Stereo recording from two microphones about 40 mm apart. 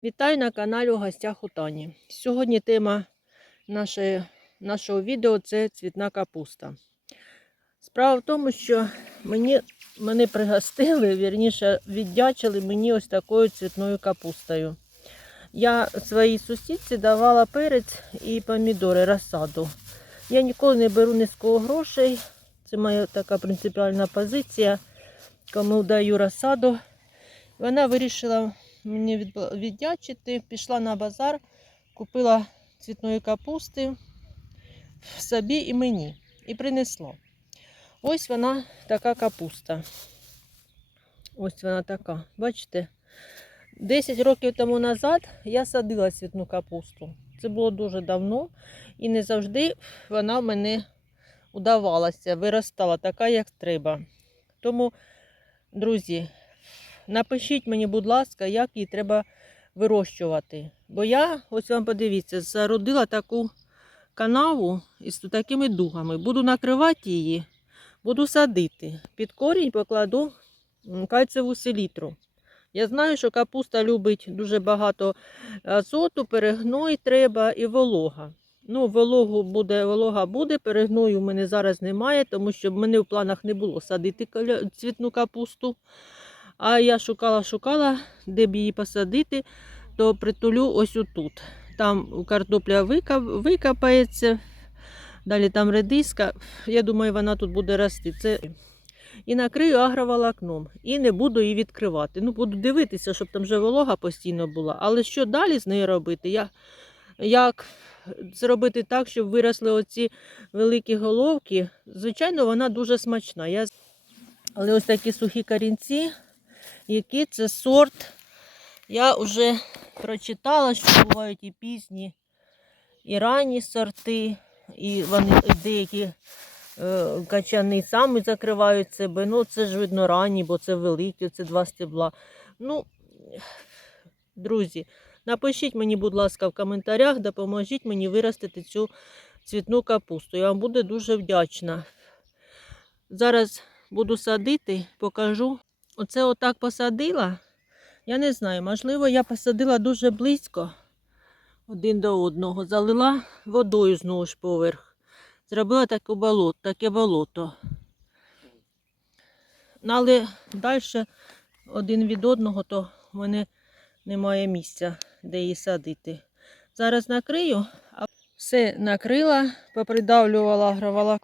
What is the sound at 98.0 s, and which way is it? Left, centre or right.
Speech, left.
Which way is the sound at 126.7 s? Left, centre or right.
Left.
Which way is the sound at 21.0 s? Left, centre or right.
Left.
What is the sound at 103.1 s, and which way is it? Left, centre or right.
Speech, left.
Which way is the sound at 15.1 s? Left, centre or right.
Centre.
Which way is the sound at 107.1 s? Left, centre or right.
Centre.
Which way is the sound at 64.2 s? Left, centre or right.
Centre.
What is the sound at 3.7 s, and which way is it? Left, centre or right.
Speech, centre.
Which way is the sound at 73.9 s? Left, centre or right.
Left.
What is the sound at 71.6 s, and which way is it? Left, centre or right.
Speech, left.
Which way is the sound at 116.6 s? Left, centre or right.
Left.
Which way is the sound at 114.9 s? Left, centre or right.
Left.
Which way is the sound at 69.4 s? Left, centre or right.
Left.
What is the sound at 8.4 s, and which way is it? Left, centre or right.
Speech, left.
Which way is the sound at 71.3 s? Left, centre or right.
Left.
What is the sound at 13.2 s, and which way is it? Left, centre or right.
Speech, centre.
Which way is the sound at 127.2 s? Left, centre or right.
Left.